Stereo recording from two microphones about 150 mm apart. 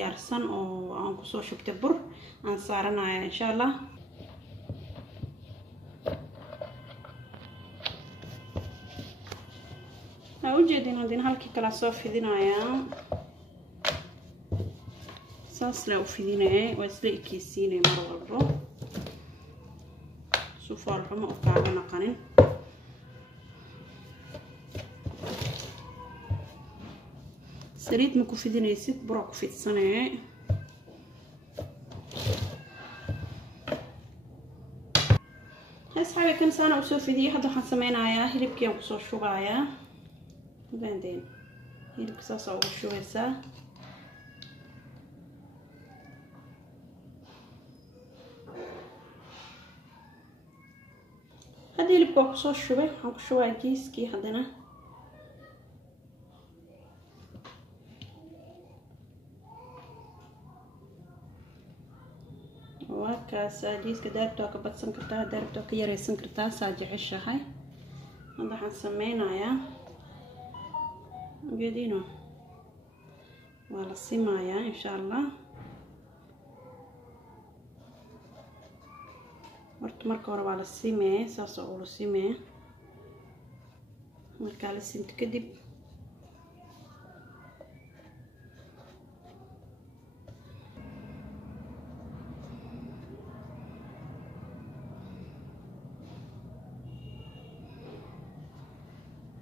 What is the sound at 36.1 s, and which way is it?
Speech, 50° right (ahead or behind).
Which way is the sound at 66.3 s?
45° right (ahead or behind).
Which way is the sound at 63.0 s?
45° right (ahead or behind).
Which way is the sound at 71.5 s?
40° right (ahead or behind).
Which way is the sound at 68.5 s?
50° right (ahead or behind).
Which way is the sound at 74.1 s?
50° right (ahead or behind).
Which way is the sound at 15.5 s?
60° right (ahead or behind).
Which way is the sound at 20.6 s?
55° right (ahead or behind).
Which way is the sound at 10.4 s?
55° right (ahead or behind).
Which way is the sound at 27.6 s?
75° right (ahead or behind).